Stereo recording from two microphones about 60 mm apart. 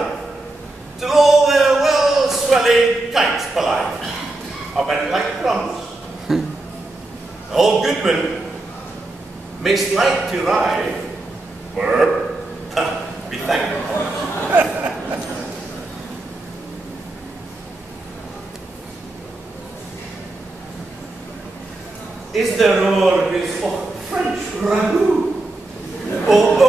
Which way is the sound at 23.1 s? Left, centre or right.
Centre.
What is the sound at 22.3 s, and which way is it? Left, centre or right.
Speech, centre.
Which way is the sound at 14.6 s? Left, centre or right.
Right.